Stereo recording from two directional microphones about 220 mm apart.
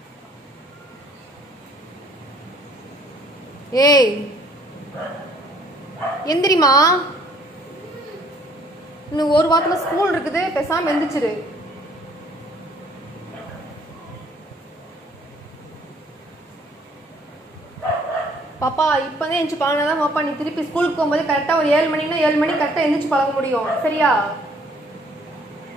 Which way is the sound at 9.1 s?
20° left (ahead or behind).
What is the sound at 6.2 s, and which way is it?
Speech, 15° left (ahead or behind).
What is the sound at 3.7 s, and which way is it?
A woman's voice, 20° left (ahead or behind).